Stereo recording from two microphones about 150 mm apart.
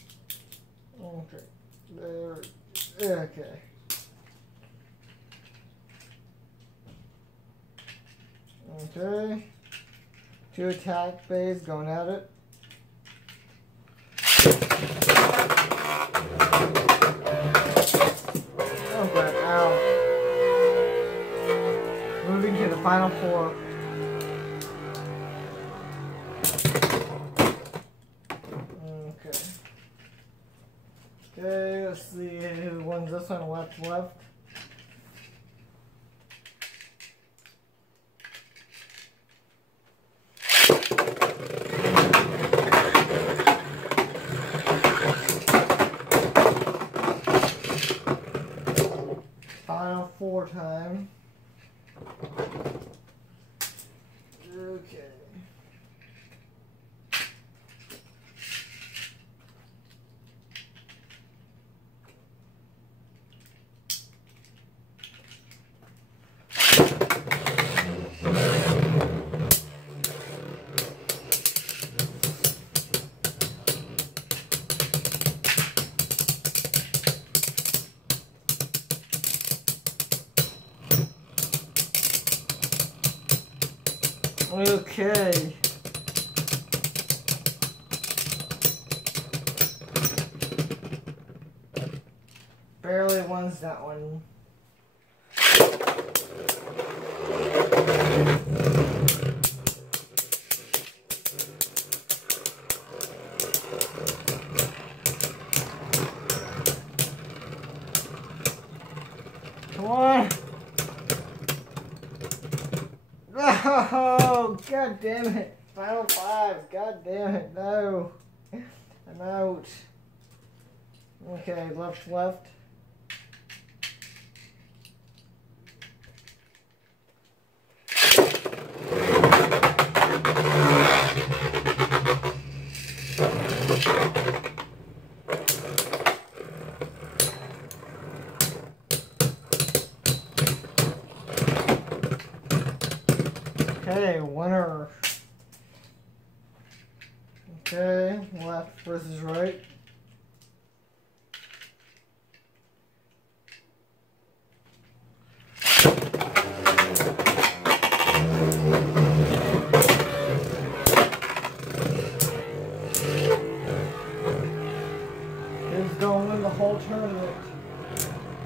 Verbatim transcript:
Okay. There. Okay. Okay. Two attack bays going at it. Oh, but ow. Moving to the final four. Okay. Okay, let's see who wins this one. What's left? Final four time. Okay. Okay. Barely wins that one. Come on. Oh, god damn it. Final five. God damn it. No. I'm out. Okay, left, left. Okay, winner. Okay, left versus right. Who's going to win the whole tournament?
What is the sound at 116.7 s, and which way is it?
Speech, 5° right (ahead or behind).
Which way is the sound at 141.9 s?
5° left (ahead or behind).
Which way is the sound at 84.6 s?
5° right (ahead or behind).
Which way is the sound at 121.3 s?
5° right (ahead or behind).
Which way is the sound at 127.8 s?
10° left (ahead or behind).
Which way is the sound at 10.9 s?
Centre (ahead or behind).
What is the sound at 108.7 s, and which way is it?
Vehicle, 15° left (ahead or behind).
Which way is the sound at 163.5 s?
5° left (ahead or behind).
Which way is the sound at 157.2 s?
20° left (ahead or behind).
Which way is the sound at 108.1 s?
5° left (ahead or behind).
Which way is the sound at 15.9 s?
Centre (ahead or behind).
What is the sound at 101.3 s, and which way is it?
Typewriter, 5° left (ahead or behind).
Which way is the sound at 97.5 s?
20° left (ahead or behind).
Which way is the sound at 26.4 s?
Centre (ahead or behind).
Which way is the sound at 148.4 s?
5° right (ahead or behind).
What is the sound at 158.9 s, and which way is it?
Vehicle, centre (ahead or behind).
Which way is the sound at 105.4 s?
Centre (ahead or behind).